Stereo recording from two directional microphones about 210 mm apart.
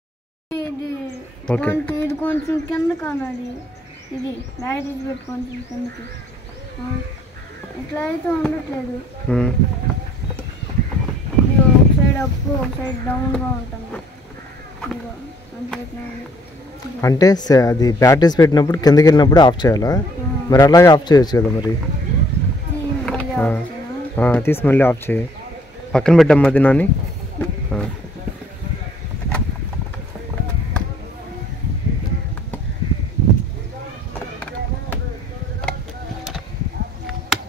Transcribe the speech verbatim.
okay ఇది కొంచెం కింద కానది ఇది బ్యాటరీ పెట్టి కొంచెం కిందకి ఇట్లా అయితే ఉండట్లేదు ఇది ఒక సైడ్ అప్ ఒక సైడ్ డౌన్గా ఉంటుంది అంటే అది బ్యాటరీస్ పెట్టినప్పుడు కిందకి వెళ్ళినప్పుడు ఆఫ్ చేయాలా మరి అలాగే ఆఫ్ చేయొచ్చు కదా మరి తీసి మళ్ళీ ఆఫ్ చేయి పక్కన పెట్టమ్మా అది నాని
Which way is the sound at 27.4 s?
5° left (ahead or behind).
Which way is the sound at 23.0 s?
5° left (ahead or behind).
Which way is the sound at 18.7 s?
20° left (ahead or behind).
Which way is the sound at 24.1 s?
10° left (ahead or behind).